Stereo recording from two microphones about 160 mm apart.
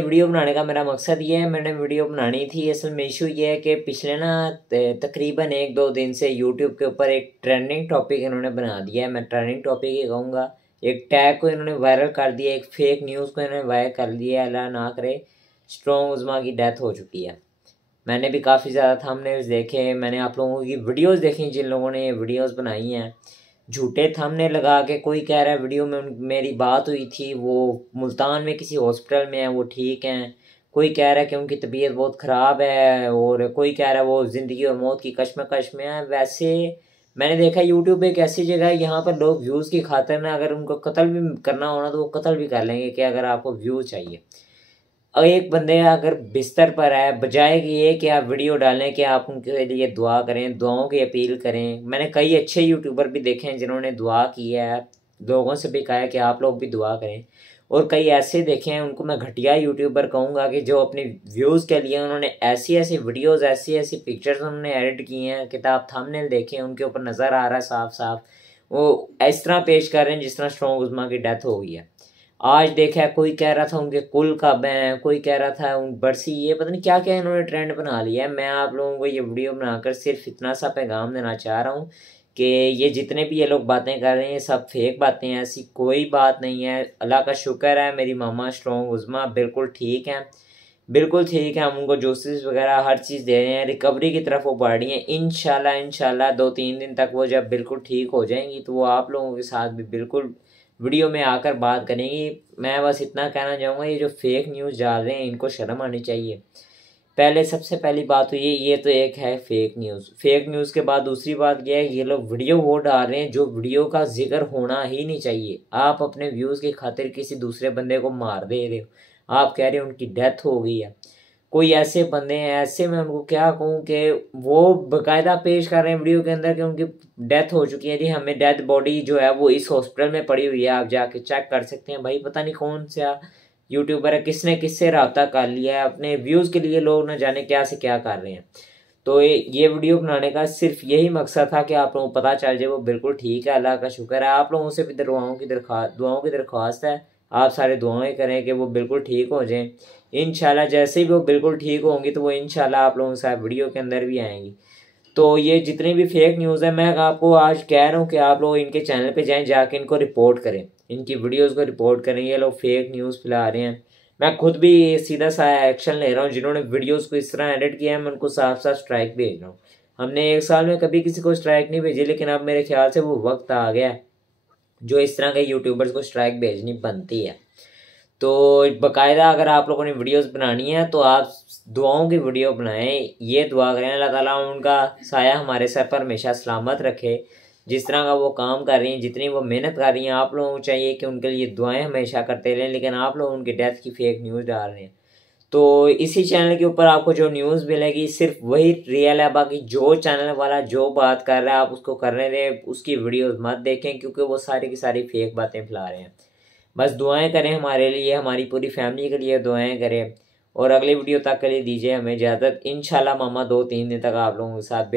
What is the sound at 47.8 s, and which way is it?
Speech, 10° right (ahead or behind).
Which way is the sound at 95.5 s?
5° right (ahead or behind).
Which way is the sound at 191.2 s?
5° right (ahead or behind).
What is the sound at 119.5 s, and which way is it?
Speech, 10° right (ahead or behind).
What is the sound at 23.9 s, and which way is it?
Speech, 10° right (ahead or behind).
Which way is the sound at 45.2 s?
10° right (ahead or behind).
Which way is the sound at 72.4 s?
10° right (ahead or behind).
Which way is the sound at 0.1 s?
10° right (ahead or behind).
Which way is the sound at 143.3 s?
10° right (ahead or behind).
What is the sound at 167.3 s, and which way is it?
Speech, 10° right (ahead or behind).